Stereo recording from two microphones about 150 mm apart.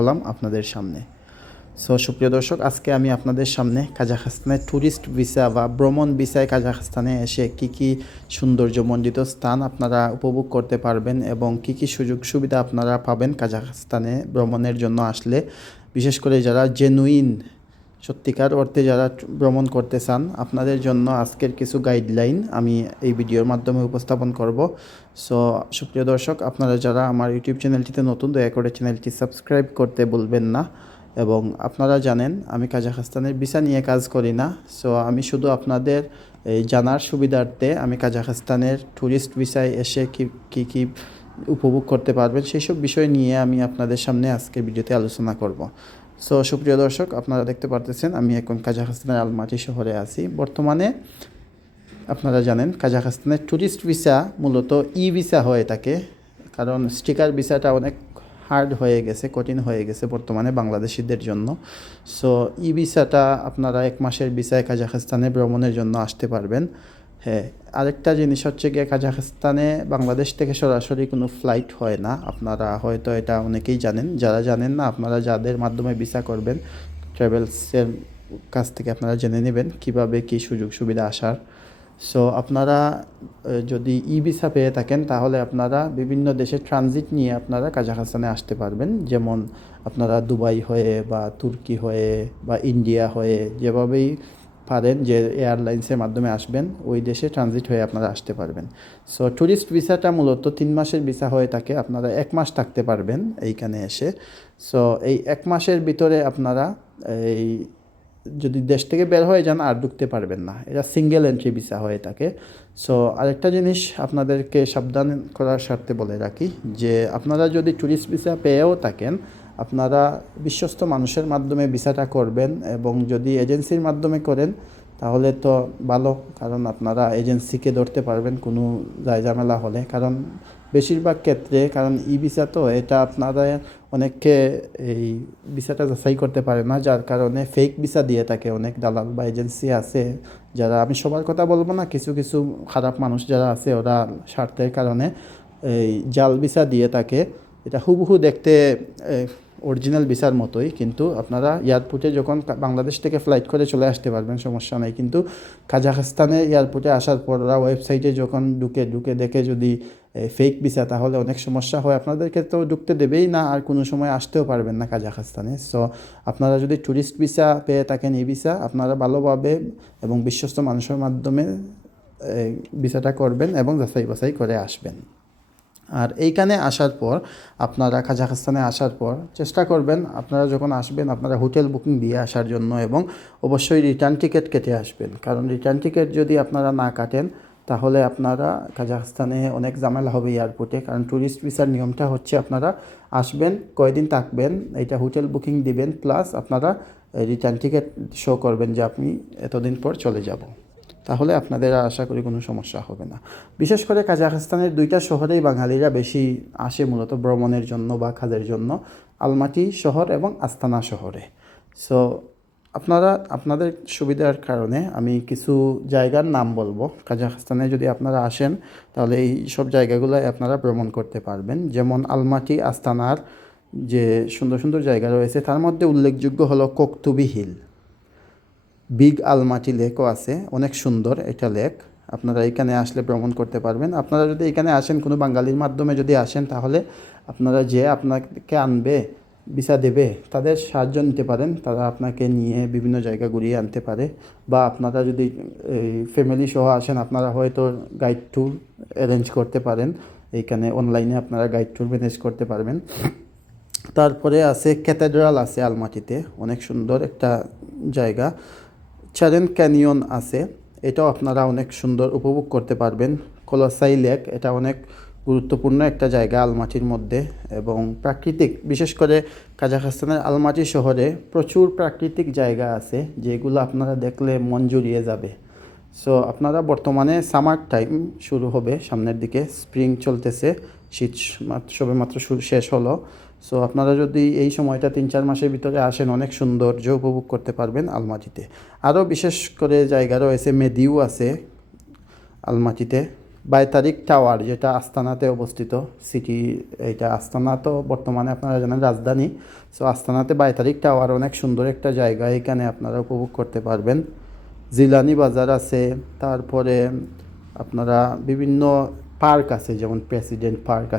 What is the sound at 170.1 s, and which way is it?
Speech, 20° right (ahead or behind).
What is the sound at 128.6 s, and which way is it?
Speech, 20° right (ahead or behind).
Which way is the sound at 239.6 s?
10° right (ahead or behind).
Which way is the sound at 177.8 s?
30° right (ahead or behind).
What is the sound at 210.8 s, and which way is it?
Speech, 10° right (ahead or behind).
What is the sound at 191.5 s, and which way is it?
Speech, 20° right (ahead or behind).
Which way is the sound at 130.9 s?
45° right (ahead or behind).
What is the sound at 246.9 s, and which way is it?
Speech, 35° right (ahead or behind).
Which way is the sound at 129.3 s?
40° right (ahead or behind).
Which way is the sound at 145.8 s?
45° right (ahead or behind).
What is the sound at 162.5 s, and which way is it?
Speech, 15° right (ahead or behind).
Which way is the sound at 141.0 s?
30° right (ahead or behind).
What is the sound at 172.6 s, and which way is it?
Speech, 10° right (ahead or behind).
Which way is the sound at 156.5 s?
40° right (ahead or behind).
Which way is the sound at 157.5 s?
15° right (ahead or behind).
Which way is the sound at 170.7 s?
45° right (ahead or behind).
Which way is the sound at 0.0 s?
10° left (ahead or behind).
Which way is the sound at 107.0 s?
10° right (ahead or behind).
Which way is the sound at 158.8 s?
45° right (ahead or behind).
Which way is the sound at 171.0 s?
20° right (ahead or behind).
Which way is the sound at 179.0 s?
20° left (ahead or behind).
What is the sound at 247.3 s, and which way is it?
Speech, 15° right (ahead or behind).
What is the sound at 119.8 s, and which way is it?
Speech, 40° right (ahead or behind).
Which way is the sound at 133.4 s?
15° right (ahead or behind).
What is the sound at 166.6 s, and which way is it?
Speech, 15° right (ahead or behind).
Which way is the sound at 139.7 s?
15° right (ahead or behind).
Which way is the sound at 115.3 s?
10° left (ahead or behind).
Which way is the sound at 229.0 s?
Centre (ahead or behind).